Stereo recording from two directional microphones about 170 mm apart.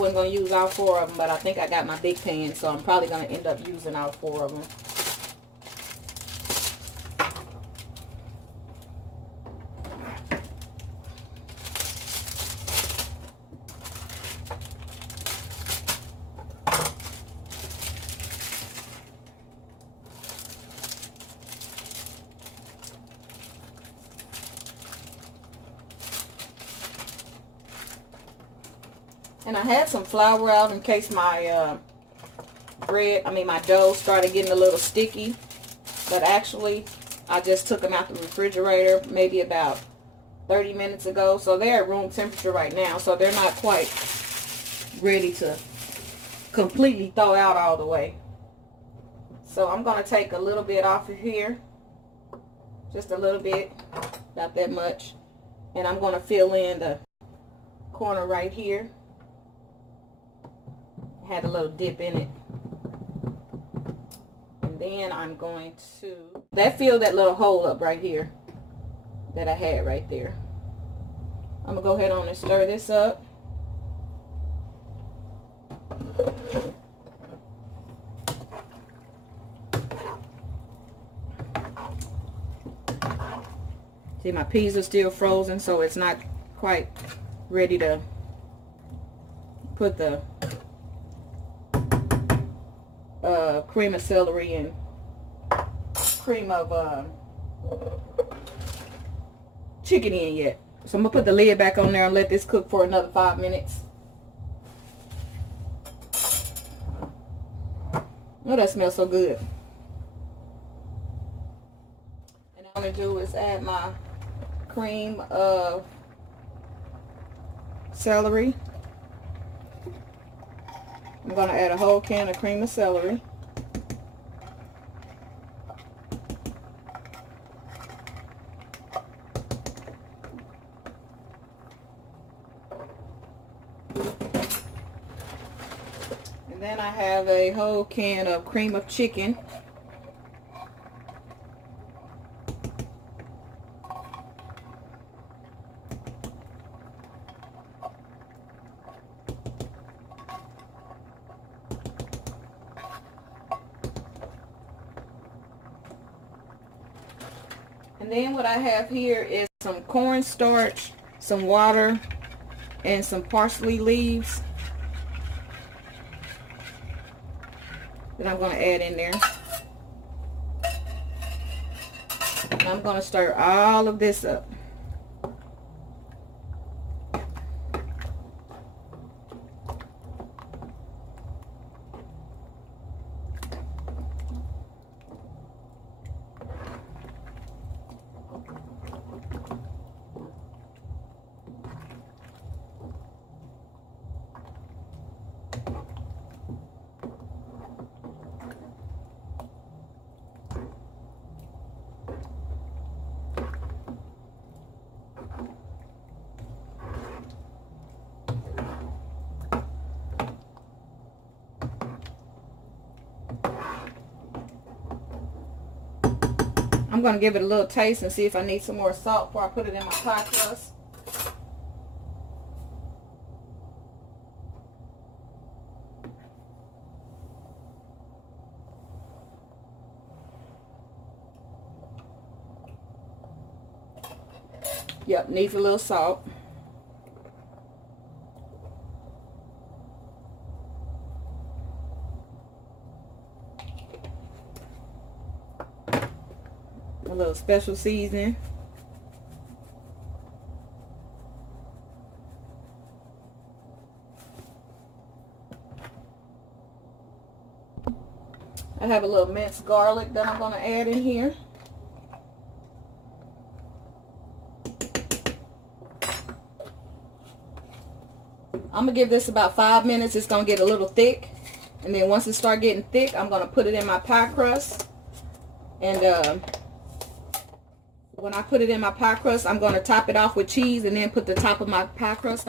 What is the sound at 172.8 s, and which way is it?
Speech, 35° right (ahead or behind).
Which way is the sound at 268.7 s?
35° right (ahead or behind).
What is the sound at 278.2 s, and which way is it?
A woman's voice, 40° right (ahead or behind).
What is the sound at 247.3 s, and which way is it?
Speech, 40° right (ahead or behind).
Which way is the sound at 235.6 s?
30° right (ahead or behind).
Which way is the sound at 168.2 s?
40° right (ahead or behind).